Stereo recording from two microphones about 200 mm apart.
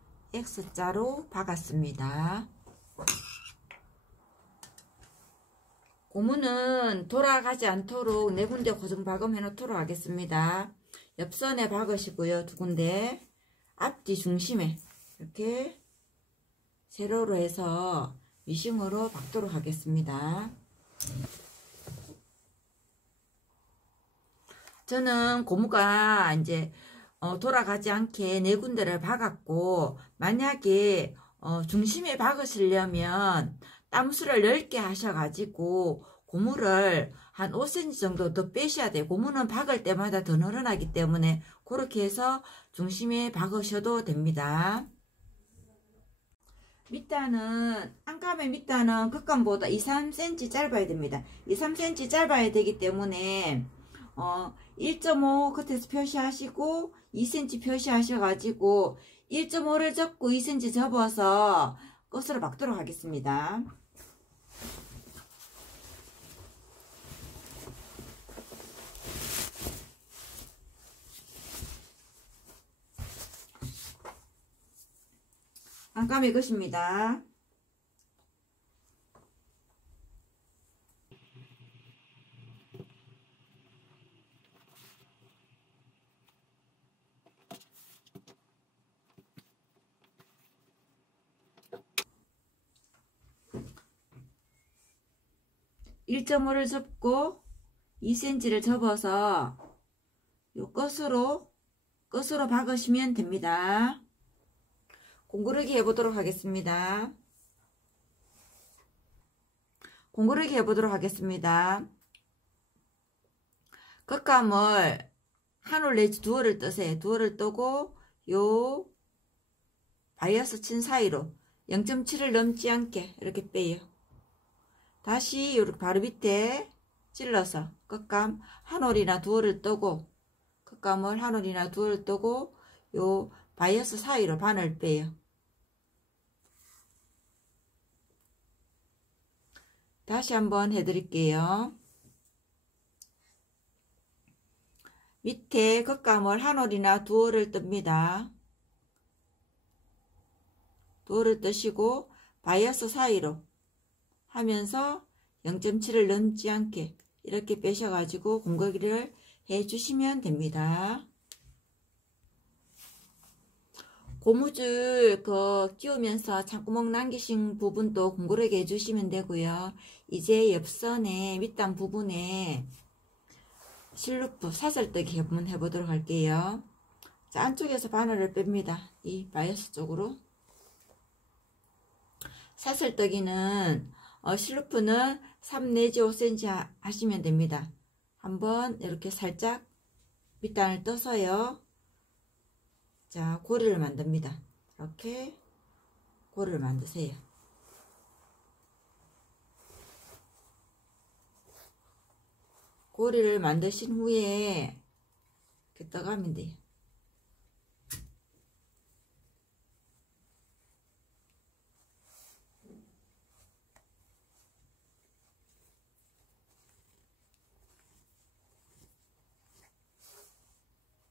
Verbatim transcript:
X자로 박았습니다. 고무는 돌아가지 않도록 네 군데 고정 박음 해 놓도록 하겠습니다. 옆선에 박으시고요. 두 군데 앞뒤 중심에 이렇게 세로로 해서 미싱으로 박도록 하겠습니다. 저는 고무가 이제 어, 돌아가지 않게 네 군데를 박았고, 만약에 어, 중심에 박으시려면 땀수를 넓게 하셔가지고 고무를 한 오 센티미터 정도 더 빼셔야 돼요. 고무는 박을 때마다 더 늘어나기 때문에 그렇게 해서 중심에 박으셔도 됩니다. 밑단은, 안감의 밑단은 겉감보다 이, 삼 센티미터 짧아야 됩니다. 이, 삼 센티미터 짧아야 되기 때문에 어, 일 점 오 끝에서 표시하시고 이 센티미터 표시하셔가지고 일 점 오를 접고 이 센티미터 접어서 끝으로 박도록 하겠습니다. 안감의 끝입니다. 일 점 오를 접고 이 센티미터를 접어서 요 끝으로 끝으로 박으시면 됩니다. 공구르기 해보도록 하겠습니다. 공구르기 해보도록 하겠습니다. 겉감을 한 올 내지 두 올을 뜨세요. 두 올을 뜨고 요 바이어스 친 사이로 영 점 칠을 넘지 않게 이렇게 빼요. 다시 요렇게 바로 밑에 찔러서 겉감 한 올이나 두 올을 뜨고, 겉감을 한 올이나 두 올을 뜨고 요 바이어스 사이로 반을 빼요. 다시 한번 해드릴게요. 밑에 겉감을 한 올이나 두 올을 뜹니다. 두 올을 뜨시고 바이어스 사이로 하면서 영 점 칠을 넘지 않게 이렇게 빼셔가지고 공구르기를 해주시면 됩니다. 고무줄 그 끼우면서 창구멍 남기신 부분도 공구르기 해주시면 되고요. 이제 옆선에 밑단 부분에 실루프 사슬뜨기 한번 해보도록 할게요. 자, 안쪽에서 바늘을 뺍니다. 이 바이어스 쪽으로. 사슬뜨기는 어, 실루프는 삼 내지 오 센티미터 하시면 됩니다. 한번 이렇게 살짝 밑단을 떠서요. 자, 고리를 만듭니다. 이렇게 고리를 만드세요. 고리를 만드신 후에 이렇게 떠가면 돼요.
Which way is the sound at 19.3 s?
25° left (ahead or behind).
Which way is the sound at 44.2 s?
15° left (ahead or behind).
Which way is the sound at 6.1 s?
25° left (ahead or behind).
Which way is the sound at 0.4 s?
15° left (ahead or behind).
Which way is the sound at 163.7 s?
25° left (ahead or behind).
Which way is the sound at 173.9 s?
25° left (ahead or behind).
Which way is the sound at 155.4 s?
25° left (ahead or behind).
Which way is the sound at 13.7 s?
25° left (ahead or behind).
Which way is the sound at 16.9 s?
25° left (ahead or behind).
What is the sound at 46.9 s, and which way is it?
Speech, 20° left (ahead or behind).